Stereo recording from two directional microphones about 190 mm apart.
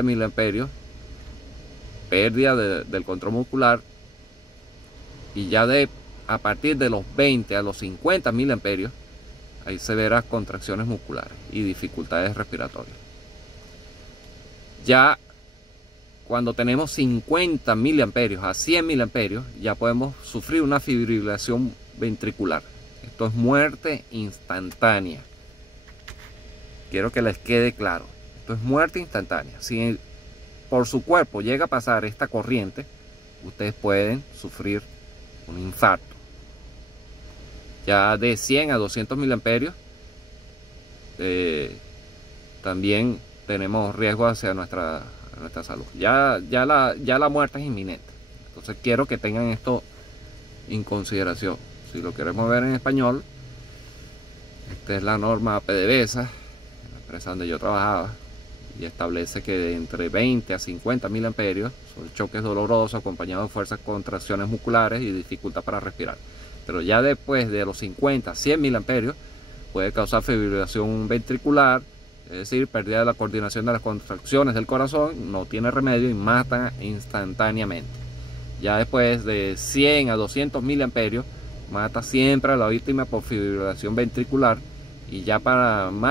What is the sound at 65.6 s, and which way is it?
Speech, 20° left (ahead or behind).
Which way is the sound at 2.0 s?
20° left (ahead or behind).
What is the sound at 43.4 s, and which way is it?
Speech, 20° left (ahead or behind).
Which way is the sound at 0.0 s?
20° left (ahead or behind).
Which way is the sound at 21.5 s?
20° left (ahead or behind).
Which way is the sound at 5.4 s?
25° left (ahead or behind).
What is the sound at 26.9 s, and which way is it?
Speech, 10° left (ahead or behind).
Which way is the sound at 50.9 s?
25° left (ahead or behind).